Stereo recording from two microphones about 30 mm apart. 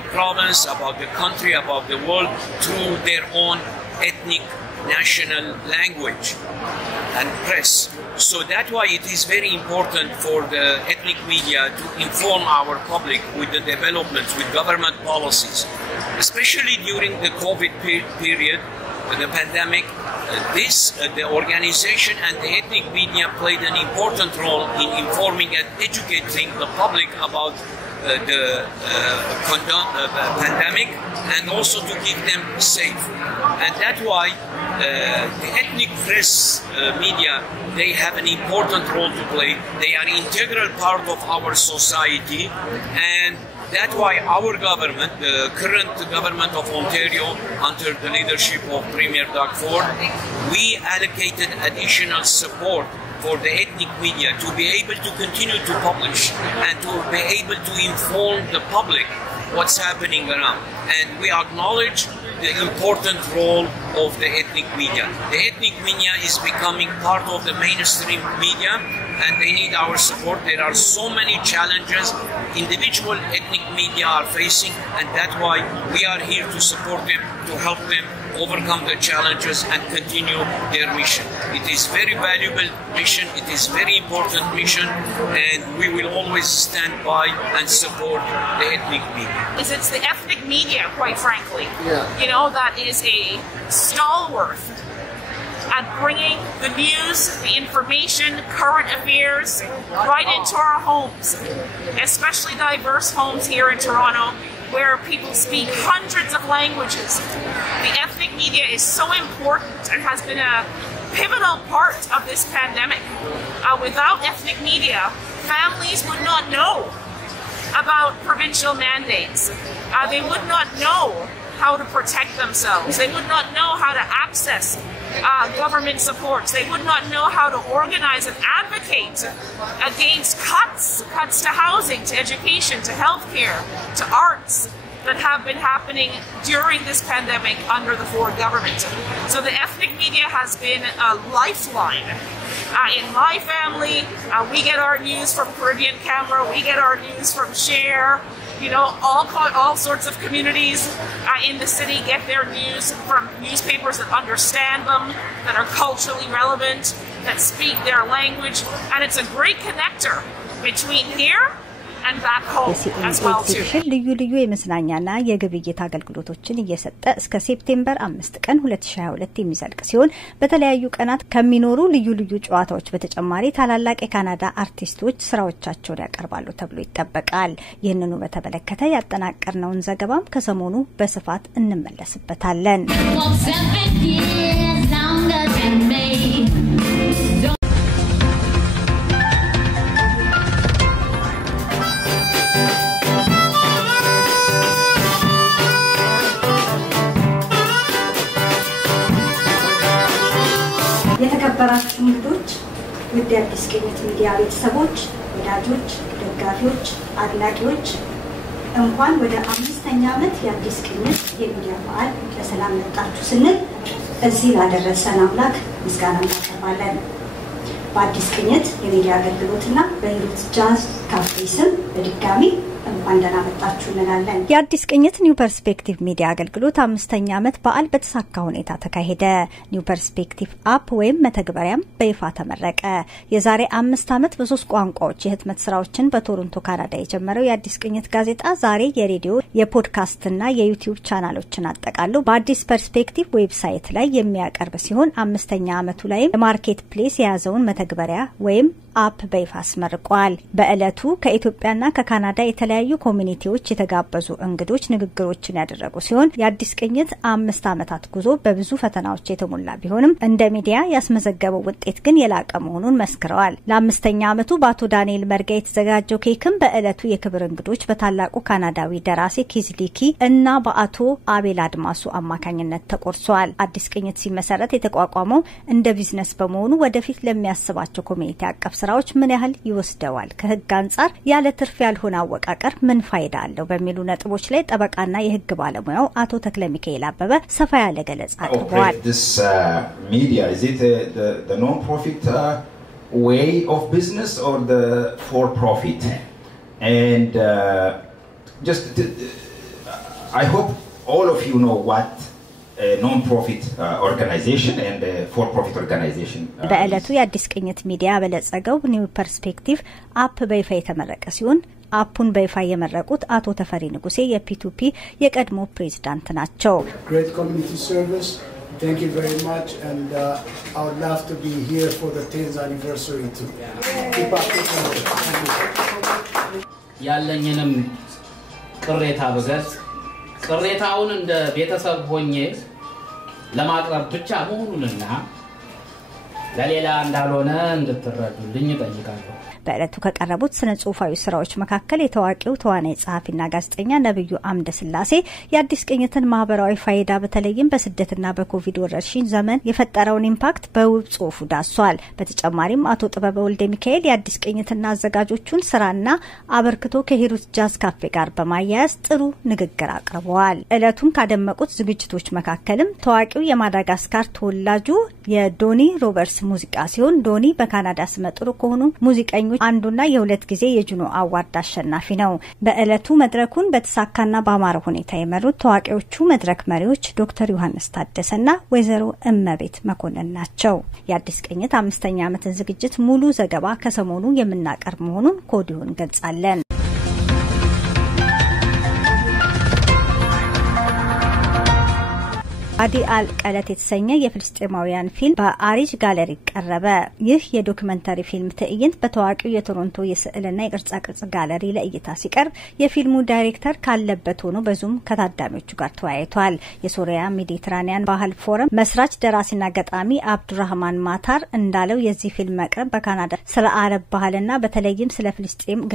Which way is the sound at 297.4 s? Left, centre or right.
Centre.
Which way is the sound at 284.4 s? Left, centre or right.
Right.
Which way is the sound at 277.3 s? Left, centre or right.
Right.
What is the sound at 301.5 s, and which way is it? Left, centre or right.
Speech, centre.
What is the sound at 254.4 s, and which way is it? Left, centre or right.
A woman's voice, right.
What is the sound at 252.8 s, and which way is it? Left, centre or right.
A woman's voice, right.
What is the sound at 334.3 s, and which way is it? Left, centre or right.
Speech, centre.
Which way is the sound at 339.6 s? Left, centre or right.
Right.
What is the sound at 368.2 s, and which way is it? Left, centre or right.
A woman's voice, right.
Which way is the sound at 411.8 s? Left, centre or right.
Right.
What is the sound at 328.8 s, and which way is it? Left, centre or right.
Speech, centre.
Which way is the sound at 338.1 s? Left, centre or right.
Centre.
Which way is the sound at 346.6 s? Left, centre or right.
Right.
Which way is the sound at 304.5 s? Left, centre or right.
Centre.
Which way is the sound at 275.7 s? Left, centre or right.
Right.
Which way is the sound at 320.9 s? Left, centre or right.
Centre.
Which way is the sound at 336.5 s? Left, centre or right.
Centre.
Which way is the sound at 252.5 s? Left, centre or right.
Right.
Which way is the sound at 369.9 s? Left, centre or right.
Right.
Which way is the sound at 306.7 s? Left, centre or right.
Right.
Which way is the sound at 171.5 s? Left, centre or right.
Right.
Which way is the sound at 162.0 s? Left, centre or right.
Centre.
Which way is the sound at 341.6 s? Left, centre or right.
Right.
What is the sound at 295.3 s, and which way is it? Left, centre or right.
Speech, centre.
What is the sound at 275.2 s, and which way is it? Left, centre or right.
Speech, right.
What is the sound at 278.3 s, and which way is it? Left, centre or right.
Speech, right.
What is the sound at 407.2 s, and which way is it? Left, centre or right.
A woman's voice, right.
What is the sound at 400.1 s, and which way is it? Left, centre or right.
A woman's voice, right.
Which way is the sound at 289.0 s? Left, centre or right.
Centre.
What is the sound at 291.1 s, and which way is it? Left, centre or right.
Speech, centre.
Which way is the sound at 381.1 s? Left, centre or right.
Right.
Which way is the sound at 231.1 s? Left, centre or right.
Right.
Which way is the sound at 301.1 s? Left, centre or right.
Centre.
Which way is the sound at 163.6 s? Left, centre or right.
Right.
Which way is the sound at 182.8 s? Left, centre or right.
Centre.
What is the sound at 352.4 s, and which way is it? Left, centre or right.
A woman's voice, right.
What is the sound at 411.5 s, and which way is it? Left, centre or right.
A woman's voice, right.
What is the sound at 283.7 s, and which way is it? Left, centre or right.
Speech, right.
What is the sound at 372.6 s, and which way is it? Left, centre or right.
Speech, right.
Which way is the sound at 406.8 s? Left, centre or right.
Centre.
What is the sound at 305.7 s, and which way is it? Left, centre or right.
Speech, centre.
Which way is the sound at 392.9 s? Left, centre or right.
Right.